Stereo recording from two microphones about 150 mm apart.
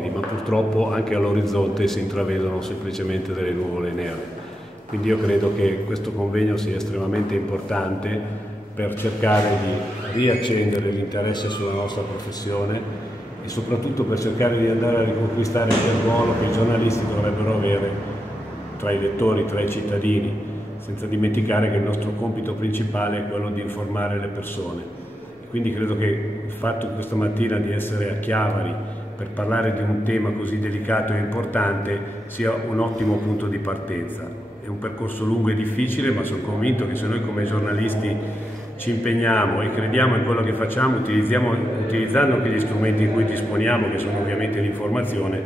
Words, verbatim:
Ma purtroppo anche all'orizzonte si intravedono semplicemente delle nuvole nere. Quindi io credo che questo convegno sia estremamente importante per cercare di riaccendere l'interesse sulla nostra professione e soprattutto per cercare di andare a riconquistare quel ruolo che i giornalisti dovrebbero avere tra i lettori, tra i cittadini, senza dimenticare che il nostro compito principale è quello di informare le persone. Quindi credo che il fatto questa mattina di essere a Chiavari per parlare di un tema così delicato e importante sia un ottimo punto di partenza. È un percorso lungo e difficile, ma sono convinto che se noi come giornalisti ci impegniamo e crediamo in quello che facciamo, utilizziamo, utilizzando anche gli strumenti di cui disponiamo, che sono ovviamente l'informazione,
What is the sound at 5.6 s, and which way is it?
A man's voice, centre (ahead or behind).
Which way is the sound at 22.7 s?
10° left (ahead or behind).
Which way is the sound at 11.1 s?
30° left (ahead or behind).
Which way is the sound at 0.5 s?
5° left (ahead or behind).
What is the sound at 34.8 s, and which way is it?
A man's voice, 10° left (ahead or behind).